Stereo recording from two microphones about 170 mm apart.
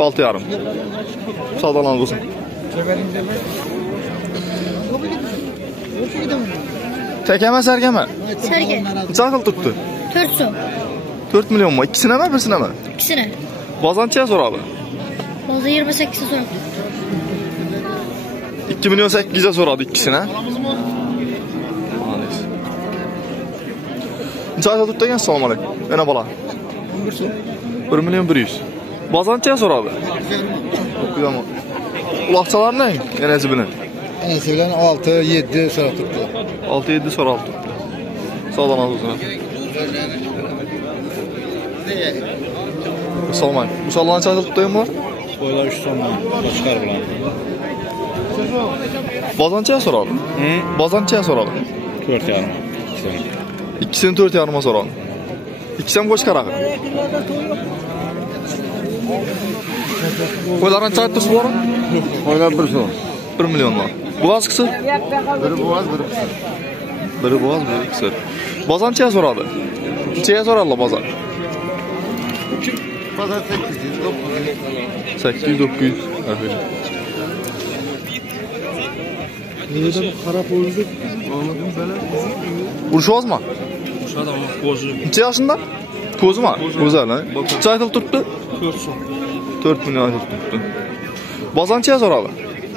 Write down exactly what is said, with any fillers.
altı yarım. Sağdalan olsun. Tekeme sergeme? Serge. Çakıl tuttu? dört son. dört milyon mu? İkisine mi birisine mi? İkisine. Bazançıya sor abi. Bazı yirmi sekize sor. iki milyon sekize soradı ikisine. Çakıl tuttu gen salam aleyküm. Öne bala. bir milyon bir yüz. Bazançıya sor abi. Güzel mi? Ulaqçalar ne? Enesi bilin. Enesi bilin altı yedi sonra tuttu. altı yedi sonra tuttu. Sağdan olsun. Salman. Bu sallanı çakıl tutayım var? Boylar üç sondan. Çıkar bulan. Bazançıya soralım. Hı? Bazançıya soralım. dört yarım. İkisini dört yarıma soralım. İkisini koş karakı. Boyların çayıttı su var mı? Boylar bir su. bir milyon var. Boğaz kısı? Biri boğaz, biri kısı. Biri boğaz, biri kısı. Bazançıya soradı. Çeye sorarlar bazan. Bazan sekiz yüz, dokuz yüz. sekiz yüz, dokuz yüz. Nerede bu karap oldu? Urşoğuz mu? Urşoğuz ama kozu. Neçe yaşında? Kozu mu? Güzel ha. Çay aytılıp tuttu? dört son. dört milyon aytılıp tuttu. Bazançıya soralı.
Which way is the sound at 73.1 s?
Centre (ahead or behind).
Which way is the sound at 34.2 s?
55° left (ahead or behind).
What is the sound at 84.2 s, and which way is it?
A man's voice, 45° left (ahead or behind).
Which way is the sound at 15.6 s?
90° left.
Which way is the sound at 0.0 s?
10° left (ahead or behind).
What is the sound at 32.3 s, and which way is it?
Speech, 30° left (ahead or behind).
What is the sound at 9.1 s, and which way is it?
Speech, 15° left (ahead or behind).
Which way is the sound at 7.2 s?
25° left (ahead or behind).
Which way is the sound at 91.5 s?
15° left (ahead or behind).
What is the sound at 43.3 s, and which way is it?
A man's voice, 30° left (ahead or behind).